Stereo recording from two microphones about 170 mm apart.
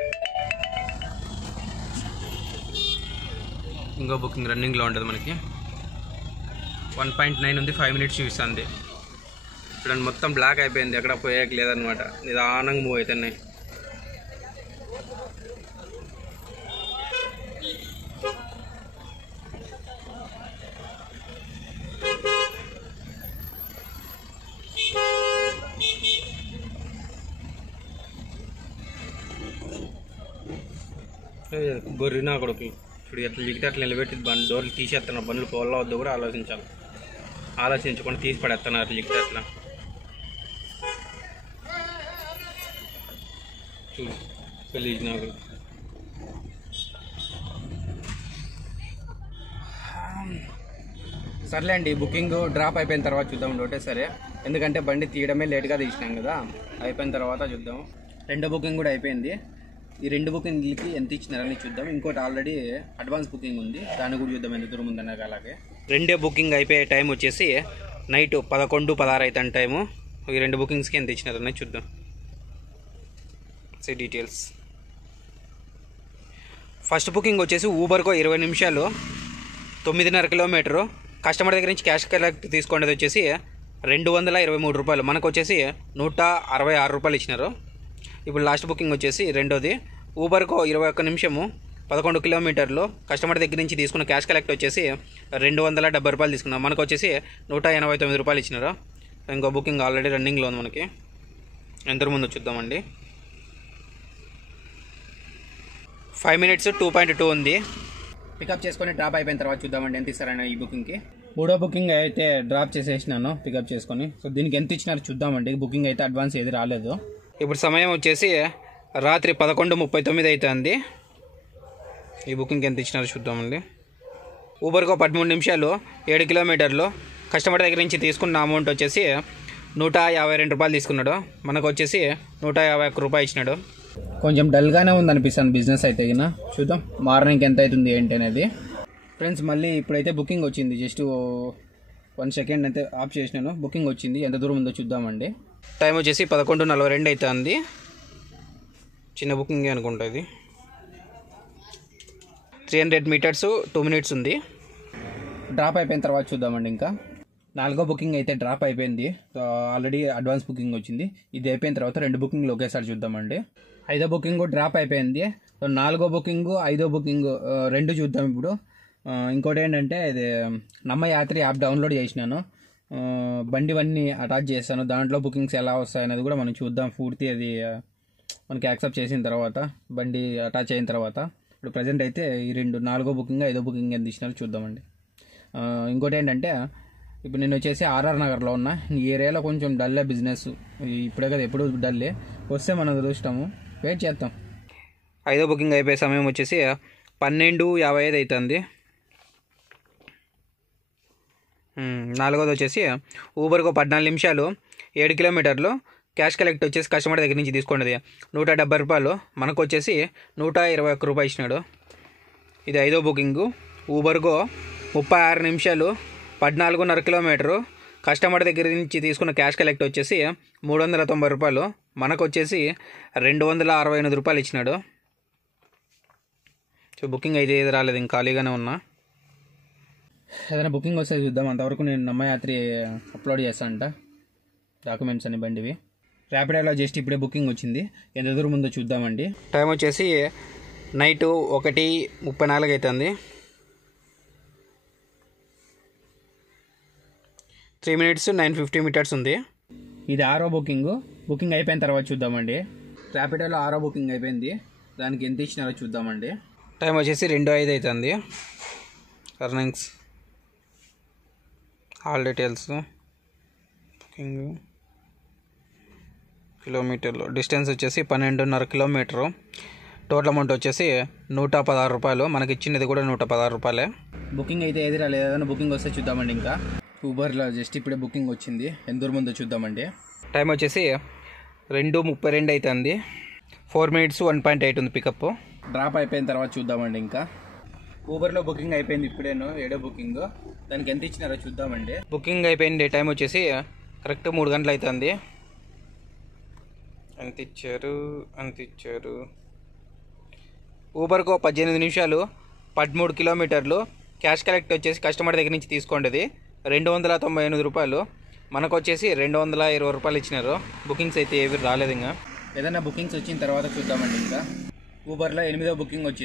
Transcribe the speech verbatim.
ఇంకో బుకింగ్ రన్నింగ్లో ఉంటుంది మనకి. వన్ పాయింట్ నైన్ ఉంది, ఫైవ్ మినిట్స్ చూపిస్తుంది. చూడండి మొత్తం బ్లాక్ అయిపోయింది, ఎక్కడ పోయాక లేదనమాట, నిదానంగా మూవ్ అవుతున్నాయి. గొర్రెనా కొడుకు ఇప్పుడు ఎట్లా లిగితే అట్లా నిలబెట్టి బండి డోర్లు తీసేస్తున్నారు. బండ్లు పోవాలో వద్దు కూడా ఆలోచించాలి, ఆలోచించకుండా తీసి పడేస్తున్నారు లిగితే అట్లా. చూడు పెళ్ళి నాకు సర్లే అండి. బుకింగ్ డ్రాప్ అయిపోయిన తర్వాత చూద్దాం ఒకటే సరే, ఎందుకంటే బండి తీయడమే లేట్గా తీసినాం కదా, అయిపోయిన తర్వాత చూద్దాం. రెండో బుకింగ్ కూడా అయిపోయింది. ఈ రెండు బుకింగ్లకి ఎంత ఇచ్చినారని చూద్దాం. ఇంకోటి ఆల్రెడీ అడ్వాన్స్ బుకింగ్ ఉంది, దాన్ని కూడా చూద్దాం ఎంత దూరం ఉందన్నాక. అలాగే రెండే బుకింగ్ అయిపోయే టైం వచ్చేసి నైట్ పదకొండు పదహారు అవుతాను టైము. ఈ రెండు బుకింగ్స్కి ఎంత ఇచ్చినారని చూద్దాం. సే డీటెయిల్స్. ఫస్ట్ బుకింగ్ వచ్చేసి ఊబర్కో ఇరవై నిమిషాలు తొమ్మిదిన్నర కిలోమీటరు. కస్టమర్ దగ్గర నుంచి క్యాష్ కలెక్ట్ తీసుకునేది వచ్చేసి రెండు వందల ఇరవై మూడు రూపాయలు, మనకు వచ్చేసి నూట అరవై ఆరు రూపాయలు ఇచ్చినారు. ఇప్పుడు లాస్ట్ బుకింగ్ వచ్చేసి రెండోది ఊబర్కో ఇరవై ఒక్క నిమిషము పదకొండు కిలోమీటర్లు. కస్టమర్ దగ్గర నుంచి తీసుకున్న క్యాష్ కలెక్ట్ వచ్చేసి రెండు వందల డెబ్బై రూపాయలు తీసుకున్నాం, మనకు వచ్చేసి నూట ఎనభై తొమ్మిది రూపాయలు ఇచ్చినారు. ఇంకో బుకింగ్ ఆల్రెడీ రన్నింగ్లో ఉంది మనకి, ఎంత ముందు చూద్దామండి. Five minutes two point two ఉంది. పికప్ చేసుకొని డ్రాప్ అయిపోయిన తర్వాత చూద్దామండి ఎంత ఇస్తారని ఈ బుకింగ్కి. మూడో బుకింగ్ అయితే డ్రాప్ చేసేసినాను పికప్ చేసుకొని. సో దీనికి ఎంత ఇచ్చినారు చూద్దామండి. బుకింగ్ అయితే అడ్వాన్స్ ఏది రాలేదు. ఇప్పుడు సమయం వచ్చేసి రాత్రి పదకొండు ముప్పై తొమ్మిది అవుతుంది. ఈ బుకింగ్కి ఎంత ఇచ్చినారో చూద్దామండి. ఊబర్కో పదమూడు నిమిషాలు ఏడు కిలోమీటర్లు. కస్టమర్ దగ్గర నుంచి తీసుకున్న అమౌంట్ వచ్చేసి నూట యాభై రెండు రూపాయలు తీసుకున్నాడు, మనకు వచ్చేసి నూట యాభై ఒక్క రూపాయలు ఇచ్చినాడు. కొంచెం డల్గానే ఉంది అనిపిస్తుంది బిజినెస్ అయితే. గిన చూద్దాం మార్నింగ్ ఎంత అవుతుంది ఏంటి అనేది. ఫ్రెండ్స్ మళ్ళీ ఇప్పుడైతే బుకింగ్ వచ్చింది, జస్ట్ వన్ సెకండ్ అయితే ఆఫ్ చేసినాను. బుకింగ్ వచ్చింది, ఎంత దూరం ఉందో చూద్దామండి. టైం వచ్చేసి పదకొండు నలభై రెండు అవుతుంది. చిన్న బుకింగ్ అనుకుంటా ఇది. Three hundred metres two minutes ఉంది. డ్రాప్ అయిపోయిన తర్వాత చూద్దామండి. ఇంకా నాలుగో బుకింగ్ అయితే డ్రాప్ అయిపోయింది, ఆల్రెడీ అడ్వాన్స్ బుకింగ్ వచ్చింది. ఇది అయిపోయిన తర్వాత రెండు బుకింగ్లు ఒకేసారి చూద్దామండి. ఐదో బుకింగ్ డ్రాప్ అయిపోయింది. నాలుగో బుకింగ్ ఐదో బుకింగ్ రెండు చూద్దాం ఇప్పుడు. ఇంకోటి ఏంటంటే ఇది నమ్మయాత్రి యాప్ డౌన్లోడ్ చేసినాను, బండివన్నీ అటాచ్ చేశాను. దాంట్లో బుకింగ్స్ ఎలా వస్తాయనేది కూడా మనం చూద్దాం పూర్తి. అది మనకి యాక్సెప్ట్ చేసిన తర్వాత బండి అటాచ్ అయిన తర్వాత ఇప్పుడు ప్రజెంట్ అయితే ఈ రెండు నాలుగో బుకింగ్ ఐదో బుకింగ్ ఎంత ఇచ్చినారో చూద్దామండి. ఇంకోటి ఏంటంటే ఇప్పుడు నేను వచ్చేసి ఆర్ఆర్ నగర్లో ఉన్నా. ఈ ఏరియాలో కొంచెం డల్లే బిజినెస్, ఇప్పుడే కదా ఎప్పుడు డల్లే, వస్తే మనం చూస్తాము, వెయిట్ చేద్దాం. ఐదో బుకింగ్ అయిపోయే సమయం వచ్చేసి పన్నెండు యాభై ఐదు అవుతుంది. నాలుగోది వచ్చేసి ఊబర్కు పద్నాలుగు నిమిషాలు ఏడు కిలోమీటర్లు క్యాష్ కలెక్ట్ వచ్చేసి కస్టమర్ దగ్గర నుంచి తీసుకోండి నూట డెబ్బై రూపాయలు, మనకు వచ్చేసి నూట ఇరవై ఒక్క రూపాయి ఇచ్చినాడు. ఇది ఐదో బుకింగు. ఊబర్గో ముప్పై ఆరు నిమిషాలు పద్నాలుగున్నర కిలోమీటరు కస్టమర్ దగ్గర నుంచి తీసుకున్న క్యాష్ కలెక్ట్ వచ్చేసి మూడు వందల తొంభై రూపాయలు, మనకు వచ్చేసి రెండు వందల అరవై ఎనిమిది రూపాయలు ఇచ్చినాడు. సో బుకింగ్ అయితే ఏది రాలేదు, ఇంకా ఖాళీగానే ఉన్నా. ఏదైనా బుకింగ్ వస్తే చూద్దాం. అంతవరకు నేను నమ్మయాత్రి అప్లోడ్ చేస్తానంట డాక్యుమెంట్స్ అని బండివి. ర్యాపిడోలో జస్ట్ ఇప్పుడే బుకింగ్ వచ్చింది, ఎంత దూరం ఉందో చూద్దామండి. టైం వచ్చేసి నైట్ ఒకటి ముప్పై నాలుగు అవుతుంది. Three minutes nine fifty metres ఉంది. ఇది ఆరో బుకింగ్. బుకింగ్ అయిపోయిన తర్వాత చూద్దామండి. ర్యాపిడోలో ఆరో బుకింగ్ అయిపోయింది, దానికి ఎంత ఇచ్చినారో చూద్దామండి. టైం వచ్చేసి రెండు ఐదు అవుతుంది. ఎర్నింగ్స్, ఆల్ డీటెయిల్స్, బుకింగ్, కిలోమీటర్లు, డిస్టెన్స్ వచ్చేసి పన్నెండున్నర కిలోమీటరు, టోటల్ అమౌంట్ వచ్చేసి నూట పదహారు రూపాయలు, మనకి ఇచ్చినది కూడా నూట పదహారు రూపాయలే. బుకింగ్ అయితే ఏది రాలేదు, ఏదైనా బుకింగ్ వస్తే చూద్దామండి. ఇంకా ఊబర్లో జస్ట్ ఇప్పుడే బుకింగ్ వచ్చింది, ఎంత దూరం ఉందో చూద్దామండి. టైం వచ్చేసి రెండు ముప్పై రెండు అవుతుంది. Four minutes one point eight ఉంది పికప్. డ్రాప్ అయిపోయిన తర్వాత చూద్దామండి. ఇంకా ఊబర్లో బుకింగ్ అయిపోయింది ఇప్పుడేను, ఏడో బుకింగ్, దానికి ఎంత ఇచ్చినారో చూద్దామండి. బుకింగ్ అయిపోయింది, టైం వచ్చేసి కరెక్ట్ మూడు గంటలు అవుతుంది. ఎంత ఇచ్చారు ఎంత ఇచ్చారు ఊబర్కు పద్దెనిమిది నిమిషాలు పదమూడు కిలోమీటర్లు క్యాష్ కలెక్ట్ వచ్చేసి కస్టమర్ దగ్గర నుంచి తీసుకోండి రెండు వందల తొంభై ఎనిమిది రూపాయలు, మనకు వచ్చేసి రెండు వందల ఇరవై రూపాయలు ఇచ్చినారు. బుకింగ్స్ అయితే ఏవి రాలేదు. ఇంకా ఏదైనా బుకింగ్స్ వచ్చిన తర్వాత చూద్దామండి. ఇంకా ఊబర్లో ఎనిమిదో బుకింగ్ వచ్చింది.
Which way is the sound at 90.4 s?
Centre (ahead or behind).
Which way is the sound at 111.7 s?
25° left (ahead or behind).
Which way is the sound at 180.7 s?
25° right (ahead or behind).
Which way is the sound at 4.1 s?
5° left (ahead or behind).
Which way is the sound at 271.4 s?
Centre (ahead or behind).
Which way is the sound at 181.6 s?
40° left (ahead or behind).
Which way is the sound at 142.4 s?
50° right (ahead or behind).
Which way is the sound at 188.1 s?
20° right (ahead or behind).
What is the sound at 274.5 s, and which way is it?
Speech, 20° right (ahead or behind).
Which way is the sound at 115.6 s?
30° left (ahead or behind).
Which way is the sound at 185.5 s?
20° right (ahead or behind).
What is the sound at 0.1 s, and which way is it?
Music, 60° left (ahead or behind).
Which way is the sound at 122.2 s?
Centre (ahead or behind).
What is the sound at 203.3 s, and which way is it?
Speech, centre (ahead or behind).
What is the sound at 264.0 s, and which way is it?
Speech, centre (ahead or behind).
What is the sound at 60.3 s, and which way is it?
Speech, 5° right (ahead or behind).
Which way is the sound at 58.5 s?
5° right (ahead or behind).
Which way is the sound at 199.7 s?
5° right (ahead or behind).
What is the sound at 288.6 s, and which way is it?
Speech, 10° right (ahead or behind).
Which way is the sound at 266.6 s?
Centre (ahead or behind).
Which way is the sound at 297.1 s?
5° left (ahead or behind).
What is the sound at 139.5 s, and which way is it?
Speech, 45° right (ahead or behind).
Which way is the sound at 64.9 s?
5° right (ahead or behind).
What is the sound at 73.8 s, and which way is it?
A man's voice, centre (ahead or behind).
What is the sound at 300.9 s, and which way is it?
A man's voice, 5° left (ahead or behind).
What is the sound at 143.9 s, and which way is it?
Speech, 30° left (ahead or behind).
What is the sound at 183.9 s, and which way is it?
Speech, 35° left (ahead or behind).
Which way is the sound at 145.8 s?
Centre (ahead or behind).